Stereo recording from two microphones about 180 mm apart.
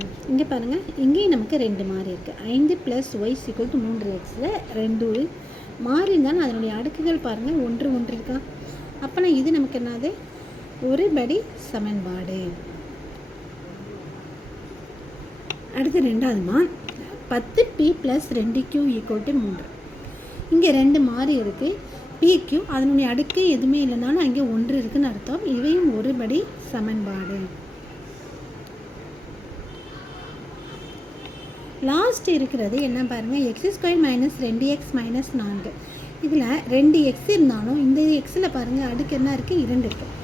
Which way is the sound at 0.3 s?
5° left (ahead or behind).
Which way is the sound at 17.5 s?
20° left (ahead or behind).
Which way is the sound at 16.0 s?
10° left (ahead or behind).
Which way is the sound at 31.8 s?
10° left (ahead or behind).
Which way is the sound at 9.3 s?
5° left (ahead or behind).